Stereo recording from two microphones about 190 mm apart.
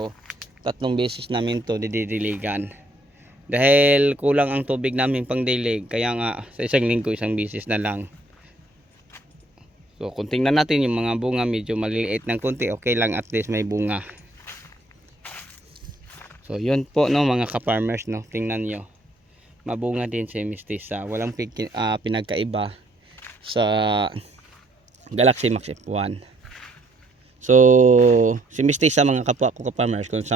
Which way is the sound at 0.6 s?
25° right (ahead or behind).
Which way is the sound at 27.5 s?
45° right (ahead or behind).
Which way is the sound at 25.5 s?
35° right (ahead or behind).